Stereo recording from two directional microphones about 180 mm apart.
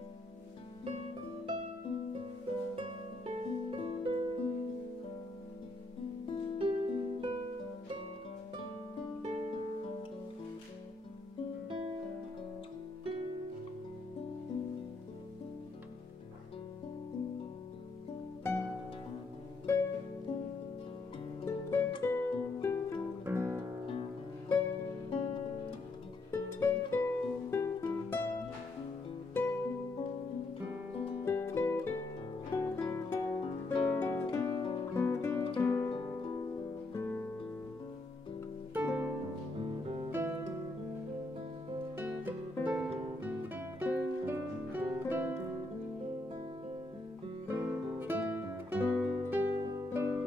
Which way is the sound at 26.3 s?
15° left (ahead or behind).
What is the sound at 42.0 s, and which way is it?
Music, 10° right (ahead or behind).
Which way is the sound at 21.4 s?
10° left (ahead or behind).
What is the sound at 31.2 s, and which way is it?
Music, 15° left (ahead or behind).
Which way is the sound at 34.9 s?
15° left (ahead or behind).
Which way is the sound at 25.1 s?
30° left (ahead or behind).